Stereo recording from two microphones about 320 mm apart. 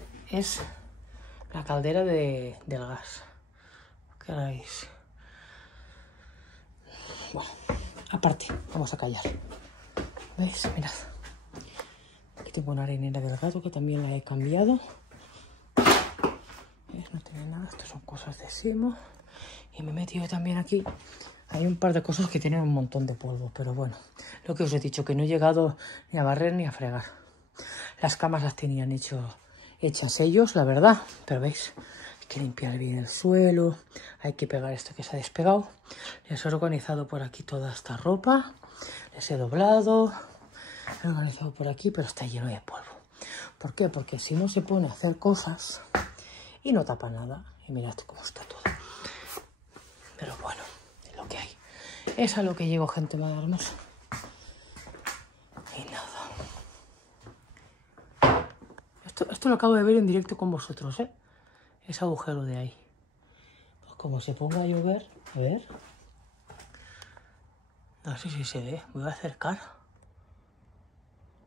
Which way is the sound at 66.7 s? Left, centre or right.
Centre.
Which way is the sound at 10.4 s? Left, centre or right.
Centre.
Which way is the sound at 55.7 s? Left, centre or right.
Centre.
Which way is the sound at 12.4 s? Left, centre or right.
Centre.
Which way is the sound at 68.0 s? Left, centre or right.
Centre.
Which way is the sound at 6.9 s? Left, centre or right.
Centre.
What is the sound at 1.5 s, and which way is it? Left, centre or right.
Speech, centre.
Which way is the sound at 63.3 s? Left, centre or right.
Centre.